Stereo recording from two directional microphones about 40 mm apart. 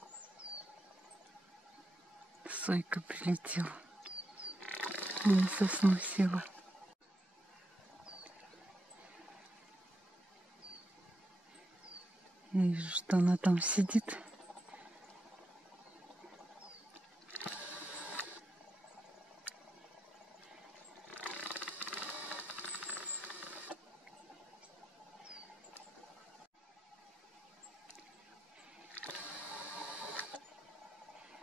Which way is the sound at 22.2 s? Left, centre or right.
Right.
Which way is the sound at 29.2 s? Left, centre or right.
Right.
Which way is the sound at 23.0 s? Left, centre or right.
Right.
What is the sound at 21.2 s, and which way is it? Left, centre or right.
Vehicle, right.